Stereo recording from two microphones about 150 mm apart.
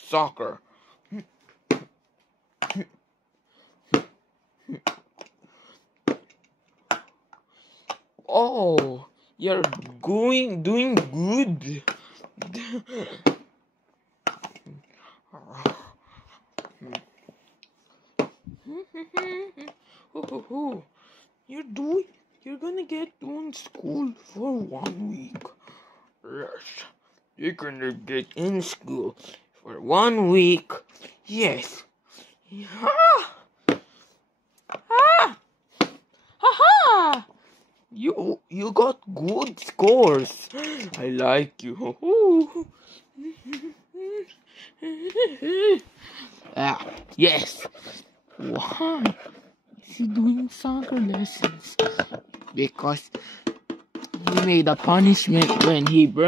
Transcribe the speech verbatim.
soccer. Oh, you're going doing good. You're doing. You're gonna get in school for one week. Yes, you're gonna get in school for one week. Yes. Ha! Ha! Ha ha! You you got good scores. I like you. Ah, yes. Why is he doing soccer lessons? Because he made a punishment when he broke.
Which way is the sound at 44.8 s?
15° left (ahead or behind).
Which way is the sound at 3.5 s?
25° left (ahead or behind).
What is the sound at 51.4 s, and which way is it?
Chopping, 30° left (ahead or behind).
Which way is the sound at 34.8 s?
15° left (ahead or behind).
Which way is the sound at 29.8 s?
10° left (ahead or behind).